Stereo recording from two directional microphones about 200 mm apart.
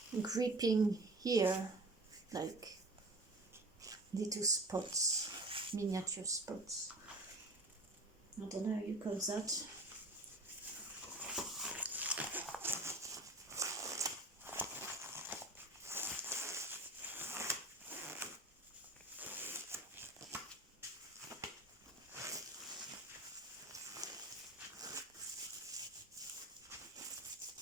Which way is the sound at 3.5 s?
15° right (ahead or behind).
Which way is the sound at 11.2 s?
5° right (ahead or behind).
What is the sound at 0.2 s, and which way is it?
A woman's voice, 20° right (ahead or behind).